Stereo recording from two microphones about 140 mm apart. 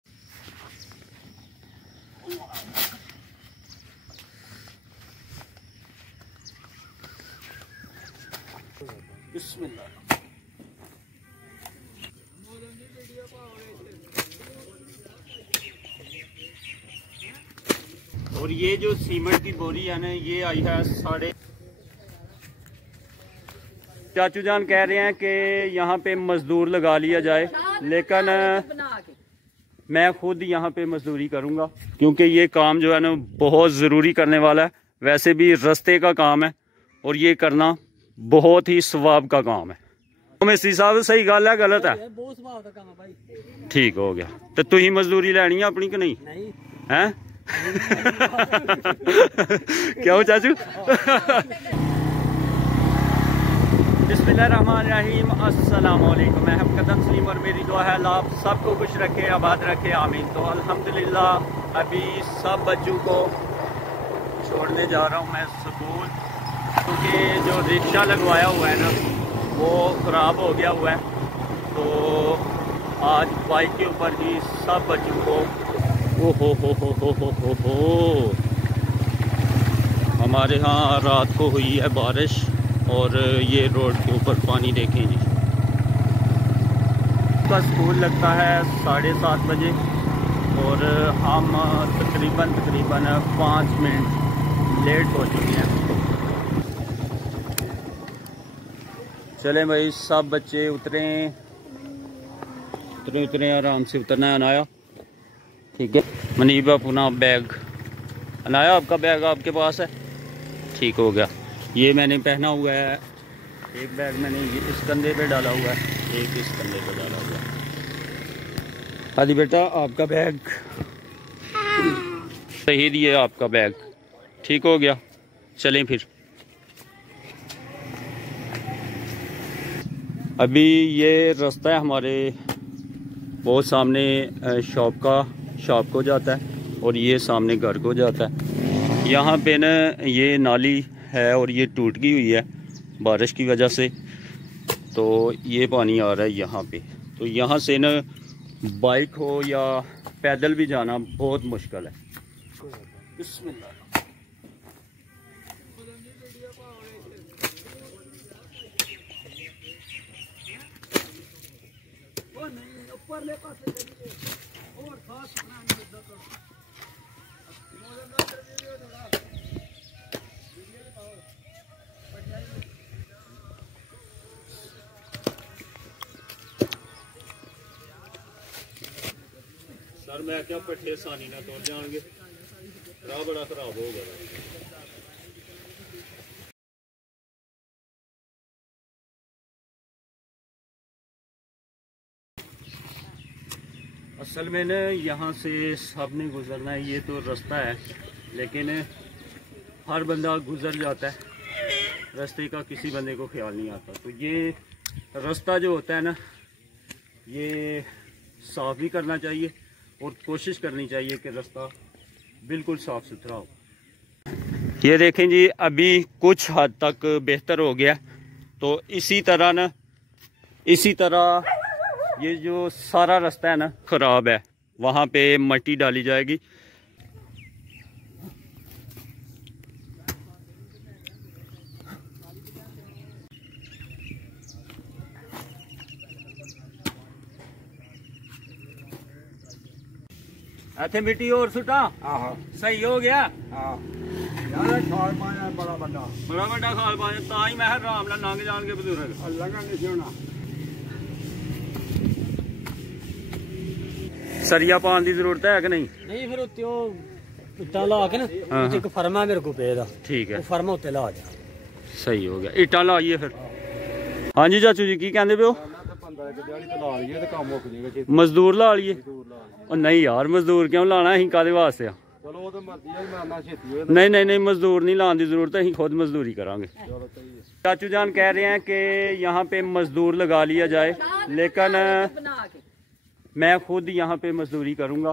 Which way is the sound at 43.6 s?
5° right (ahead or behind).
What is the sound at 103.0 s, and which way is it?
Speech, 55° right (ahead or behind).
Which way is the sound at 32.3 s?
5° right (ahead or behind).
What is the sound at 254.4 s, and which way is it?
Speech, 15° right (ahead or behind).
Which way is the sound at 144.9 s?
Centre (ahead or behind).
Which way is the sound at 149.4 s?
5° right (ahead or behind).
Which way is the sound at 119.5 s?
40° left (ahead or behind).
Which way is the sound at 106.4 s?
5° right (ahead or behind).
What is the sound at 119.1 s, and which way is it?
Speech, 25° left (ahead or behind).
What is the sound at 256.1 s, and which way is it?
A man's voice, centre (ahead or behind).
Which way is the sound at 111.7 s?
80° right.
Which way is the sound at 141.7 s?
5° left (ahead or behind).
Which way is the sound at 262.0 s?
Centre (ahead or behind).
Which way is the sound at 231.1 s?
10° right (ahead or behind).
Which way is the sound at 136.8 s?
Centre (ahead or behind).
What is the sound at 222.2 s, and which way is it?
A man's voice, 10° right (ahead or behind).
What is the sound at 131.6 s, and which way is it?
Speech, 10° left (ahead or behind).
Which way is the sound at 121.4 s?
5° right (ahead or behind).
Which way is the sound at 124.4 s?
5° left (ahead or behind).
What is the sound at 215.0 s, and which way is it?
A man's voice, centre (ahead or behind).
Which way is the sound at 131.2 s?
20° left (ahead or behind).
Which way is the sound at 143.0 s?
15° right (ahead or behind).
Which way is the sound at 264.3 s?
5° left (ahead or behind).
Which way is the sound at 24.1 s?
5° right (ahead or behind).